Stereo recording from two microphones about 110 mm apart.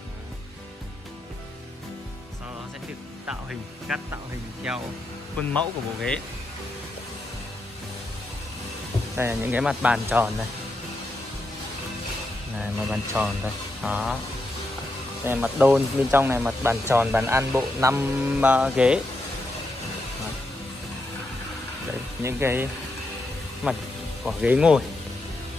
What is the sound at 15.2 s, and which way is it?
Speech, 15° right (ahead or behind).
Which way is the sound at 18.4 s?
10° right (ahead or behind).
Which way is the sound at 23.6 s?
10° right (ahead or behind).